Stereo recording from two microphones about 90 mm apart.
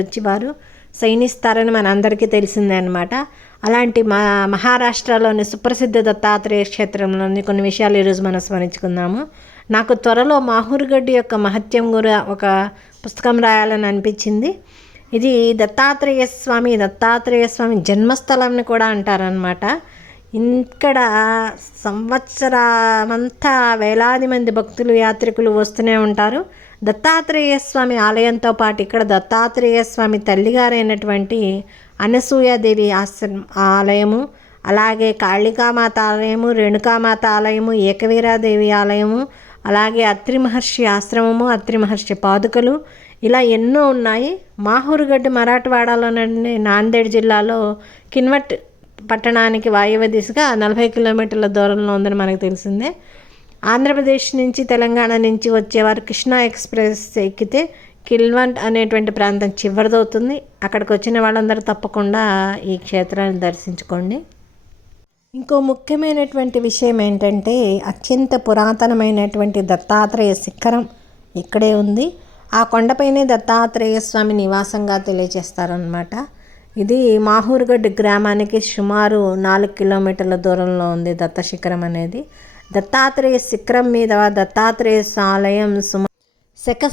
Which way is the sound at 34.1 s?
25° left (ahead or behind).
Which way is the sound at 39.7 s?
20° left (ahead or behind).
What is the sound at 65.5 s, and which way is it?
A woman's voice, 25° left (ahead or behind).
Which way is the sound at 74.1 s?
55° left (ahead or behind).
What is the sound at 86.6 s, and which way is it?
A woman's voice, 50° left (ahead or behind).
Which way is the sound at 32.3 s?
35° left (ahead or behind).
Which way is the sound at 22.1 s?
25° left (ahead or behind).